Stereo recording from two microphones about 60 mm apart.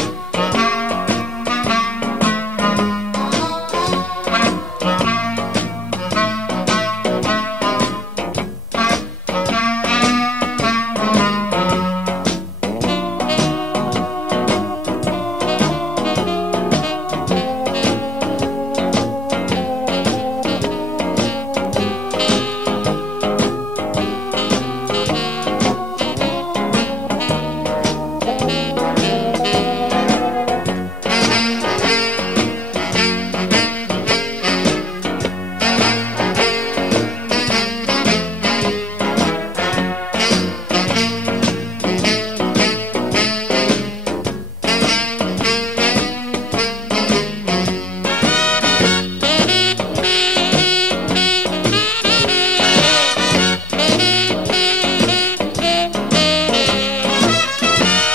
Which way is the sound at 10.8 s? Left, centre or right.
Left.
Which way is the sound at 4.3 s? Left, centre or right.
Left.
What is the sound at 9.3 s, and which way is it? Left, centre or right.
Music, left.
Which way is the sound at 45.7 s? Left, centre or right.
Left.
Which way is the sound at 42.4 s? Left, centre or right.
Left.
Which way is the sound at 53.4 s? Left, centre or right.
Left.